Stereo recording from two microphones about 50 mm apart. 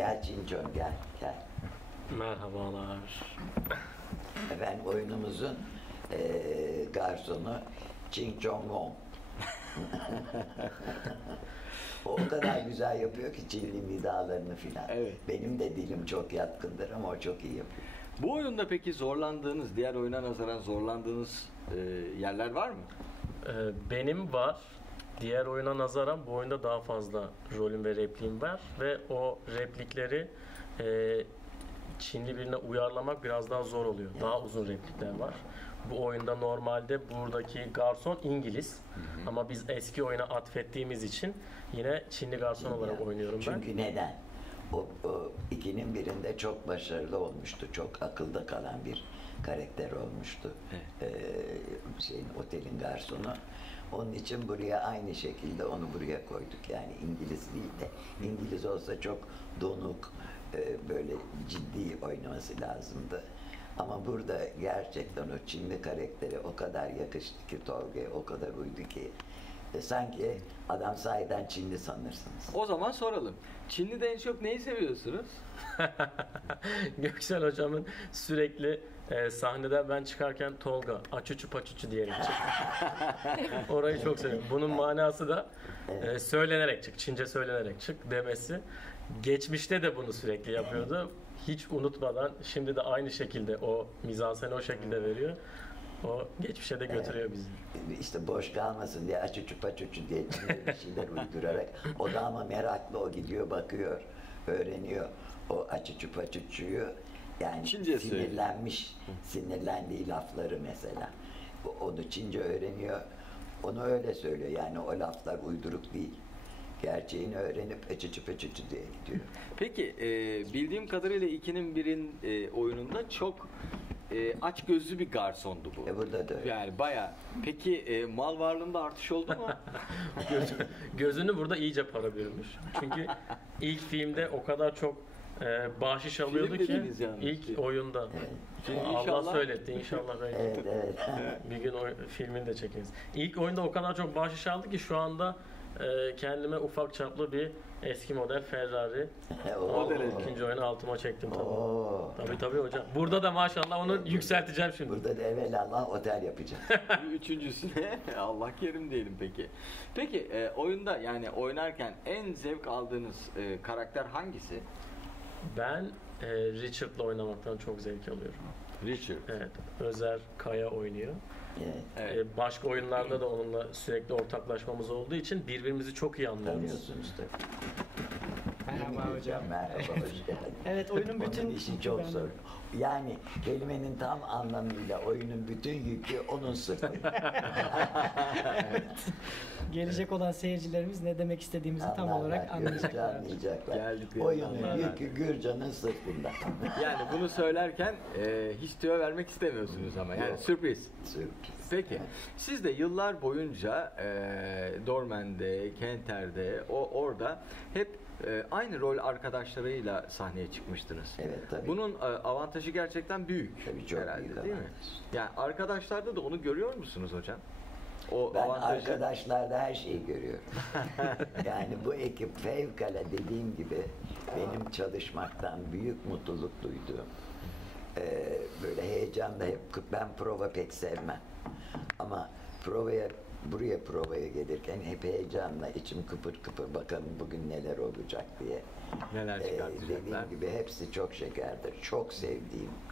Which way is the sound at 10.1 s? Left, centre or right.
Left.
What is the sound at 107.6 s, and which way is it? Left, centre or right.
Speech, left.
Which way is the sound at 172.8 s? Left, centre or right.
Left.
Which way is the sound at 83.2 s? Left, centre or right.
Left.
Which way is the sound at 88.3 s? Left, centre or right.
Centre.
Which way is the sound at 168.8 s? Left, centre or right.
Left.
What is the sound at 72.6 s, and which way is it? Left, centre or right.
A man's voice, left.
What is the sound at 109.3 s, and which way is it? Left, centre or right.
Speech, centre.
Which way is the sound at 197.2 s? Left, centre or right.
Left.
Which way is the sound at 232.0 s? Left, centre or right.
Centre.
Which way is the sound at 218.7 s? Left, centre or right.
Left.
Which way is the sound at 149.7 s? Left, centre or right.
Left.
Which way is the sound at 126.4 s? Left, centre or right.
Left.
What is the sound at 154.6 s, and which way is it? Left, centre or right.
Speech, centre.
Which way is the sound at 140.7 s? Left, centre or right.
Centre.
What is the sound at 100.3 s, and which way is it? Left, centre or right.
Speech, centre.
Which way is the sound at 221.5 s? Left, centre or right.
Centre.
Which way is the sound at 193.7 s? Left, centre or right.
Left.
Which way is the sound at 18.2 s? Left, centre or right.
Left.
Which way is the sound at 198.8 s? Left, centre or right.
Left.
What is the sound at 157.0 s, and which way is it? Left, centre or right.
A man's voice, left.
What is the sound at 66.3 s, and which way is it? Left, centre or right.
Speech, centre.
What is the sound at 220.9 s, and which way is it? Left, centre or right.
A man's voice, left.